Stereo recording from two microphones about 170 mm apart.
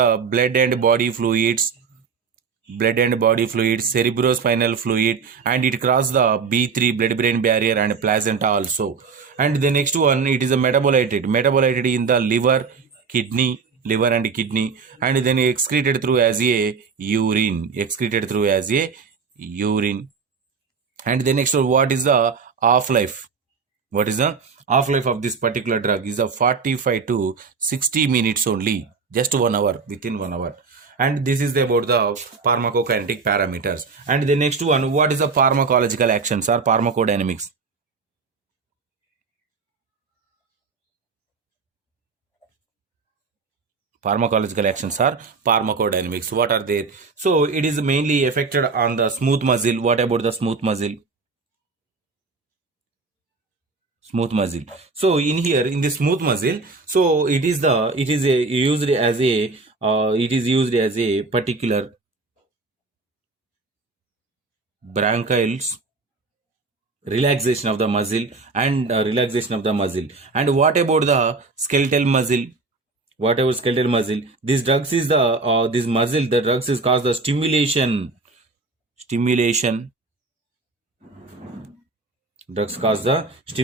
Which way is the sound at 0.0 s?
55° right (ahead or behind).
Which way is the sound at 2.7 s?
60° right (ahead or behind).